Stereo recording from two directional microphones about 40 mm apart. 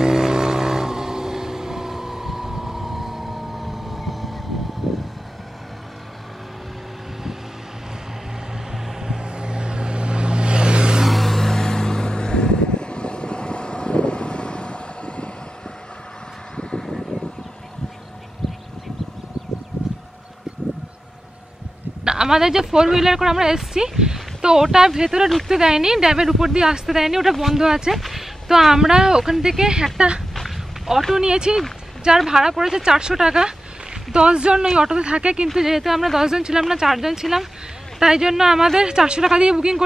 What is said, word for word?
আমাদের যে four wheeler করে আমরা এসেছি তো ওটা ভেতরে ঢুকতে দেয়নি, ড্যামের উপর দিয়ে আসতে দেয়নি, ওটা বন্ধ আছে। তো আমরা ওখান থেকে একটা অটো নিয়েছি যার ভাড়া পড়েছে চারশো টাকা। দশজন ওই অটোতে থাকে, কিন্তু যেহেতু আমরা দশজন ছিলাম না, চারজন ছিলাম, তাই জন্য আমাদের চারশো টাকা দিয়ে বুকিং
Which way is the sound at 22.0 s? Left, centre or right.
Centre.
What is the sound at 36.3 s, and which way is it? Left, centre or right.
A woman's voice, centre.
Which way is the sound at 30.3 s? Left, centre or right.
Centre.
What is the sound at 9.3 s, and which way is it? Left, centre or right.
Vehicle, right.